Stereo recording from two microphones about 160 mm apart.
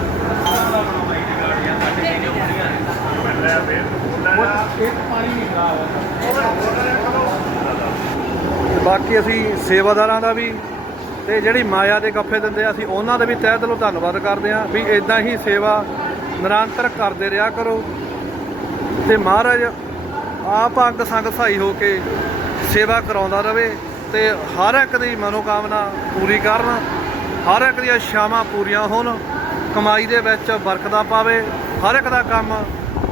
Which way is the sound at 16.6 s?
10° left (ahead or behind).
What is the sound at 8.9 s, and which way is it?
Speech, 15° left (ahead or behind).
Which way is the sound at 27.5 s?
15° left (ahead or behind).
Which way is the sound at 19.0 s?
15° left (ahead or behind).